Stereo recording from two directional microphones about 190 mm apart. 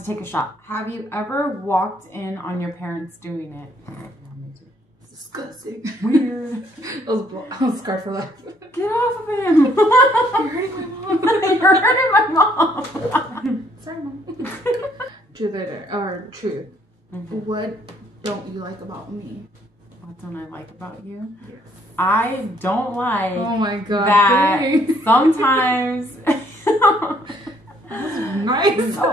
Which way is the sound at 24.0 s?
10° left (ahead or behind).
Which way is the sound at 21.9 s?
10° left (ahead or behind).